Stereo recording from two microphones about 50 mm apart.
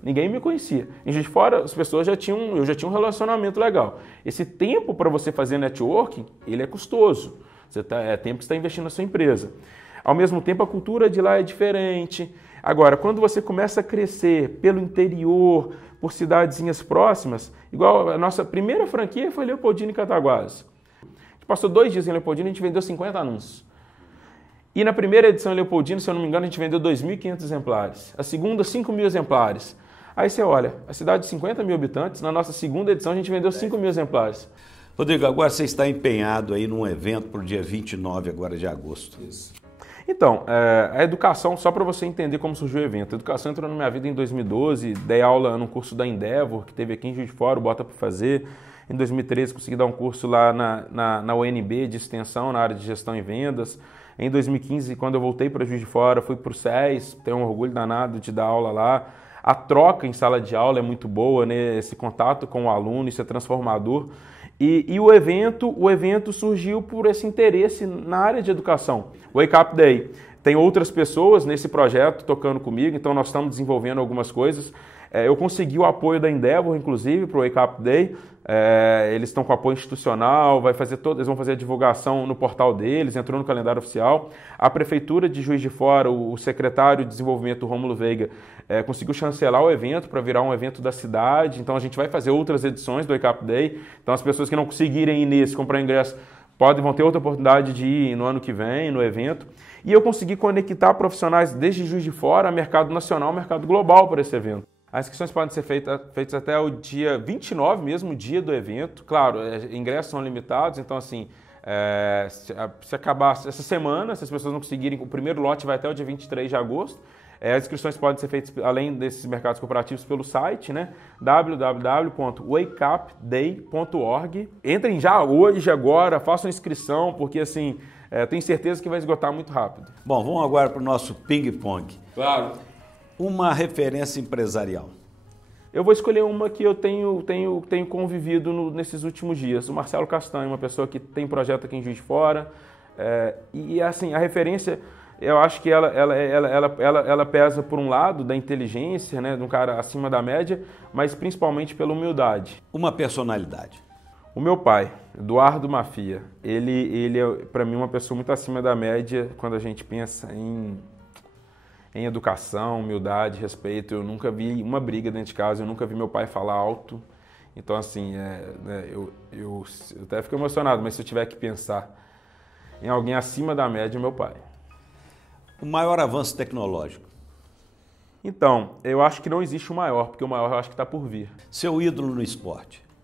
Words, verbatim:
Ninguém me conhecia. Em Juiz de Fora, as pessoas já tinham, eu já tinha um relacionamento legal. Esse tempo para você fazer networking, ele é custoso. Você tá, é tempo que você está investindo na sua empresa. Ao mesmo tempo, a cultura de lá é diferente. Agora, quando você começa a crescer pelo interior, por cidadezinhas próximas, igual a nossa primeira franquia foi Leopoldina e Cataguases. A gente passou dois dias em Leopoldina e a gente vendeu cinquenta anúncios. E na primeira edição em Leopoldina, se eu não me engano, a gente vendeu dois mil e quinhentos exemplares. A segunda, cinco mil exemplares. Aí você olha, a cidade de cinquenta mil habitantes, na nossa segunda edição a gente vendeu cinco mil exemplares. Rodrigo, agora você está empenhado aí num evento para o dia vinte e nove agora de agosto. Isso. Então, é, a educação, só para você entender como surgiu o evento, a educação entrou na minha vida em dois mil e doze, dei aula num curso da Endeavor, que teve aqui em Juiz de Fora, o Bota para Fazer. Em dois mil e treze consegui dar um curso lá na, na, na U N B de extensão, na área de gestão e vendas. Em dois mil e quinze, quando eu voltei para Juiz de Fora, fui para o S E S, tenho um orgulho danado de dar aula lá. A troca em sala de aula é muito boa, né? Esse contato com o aluno, isso é transformador. E, e o evento, o evento surgiu por esse interesse na área de educação. Wake Up Day. Tem outras pessoas nesse projeto tocando comigo, então nós estamos desenvolvendo algumas coisas. É, eu consegui o apoio da Endeavor, inclusive, para o Wake Up Day. É, eles estão com apoio institucional, vai fazer todo, eles vão fazer a divulgação no portal deles, entrou no calendário oficial. A Prefeitura de Juiz de Fora, o secretário de Desenvolvimento, Rômulo Veiga, é, conseguiu chancelar o evento para virar um evento da cidade. Então a gente vai fazer outras edições do Wake Up Day. Então as pessoas que não conseguirem ir nesse, comprar ingresso, podem, vão ter outra oportunidade de ir no ano que vem, no evento. E eu consegui conectar profissionais desde Juiz de Fora a mercado nacional, mercado global para esse evento. As inscrições podem ser feitas, feitas até o dia vinte e nove, mesmo dia do evento. Claro, ingressos são limitados, então assim, é, se, se acabar essa semana, se as pessoas não conseguirem, o primeiro lote vai até o dia vinte e três de agosto. É, as inscrições podem ser feitas, além desses mercados corporativos, pelo site, né? w w w ponto wake up day ponto org. Entrem já hoje, agora, façam inscrição, porque assim, é, tenho certeza que vai esgotar muito rápido. Bom, vamos agora para o nosso ping-pong. Claro. Uma referência empresarial. Eu vou escolher uma que eu tenho, tenho, tenho convivido no, nesses últimos dias. O Marcelo Castanho, uma pessoa que tem projeto aqui em Juiz de Fora. É, e assim, a referência, eu acho que ela, ela, ela, ela, ela, ela pesa por um lado da inteligência, né, de um cara acima da média, mas principalmente pela humildade. Uma personalidade. O meu pai, Eduardo Mafia, ele, ele é para mim uma pessoa muito acima da média quando a gente pensa em... em educação, humildade, respeito. Eu nunca vi uma briga dentro de casa, eu nunca vi meu pai falar alto. Então, assim, é, é, eu, eu, eu até fico emocionado, mas se eu tiver que pensar em alguém acima da média, meu pai. O maior avanço tecnológico? Então, eu acho que não existe o maior, porque o maior eu acho que está por vir. Seu ídolo no esporte?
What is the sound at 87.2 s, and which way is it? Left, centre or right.
Speech, right.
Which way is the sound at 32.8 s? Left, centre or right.
Right.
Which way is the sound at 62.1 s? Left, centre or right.
Right.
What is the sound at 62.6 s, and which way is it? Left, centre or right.
Speech, right.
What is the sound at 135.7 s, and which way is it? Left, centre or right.
Speech, centre.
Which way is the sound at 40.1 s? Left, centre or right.
Centre.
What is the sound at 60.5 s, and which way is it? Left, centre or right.
Speech, centre.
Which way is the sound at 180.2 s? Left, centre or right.
Right.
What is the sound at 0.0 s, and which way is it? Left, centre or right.
Speech, right.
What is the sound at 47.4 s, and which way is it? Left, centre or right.
Speech, right.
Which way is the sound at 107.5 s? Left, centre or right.
Right.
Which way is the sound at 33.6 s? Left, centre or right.
Centre.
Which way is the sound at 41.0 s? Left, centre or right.
Right.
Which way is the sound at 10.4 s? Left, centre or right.
Right.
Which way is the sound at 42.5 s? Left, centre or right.
Right.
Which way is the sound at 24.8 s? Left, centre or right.
Right.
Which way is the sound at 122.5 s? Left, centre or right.
Right.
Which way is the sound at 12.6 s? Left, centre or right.
Centre.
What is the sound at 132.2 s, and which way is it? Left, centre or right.
Speech, centre.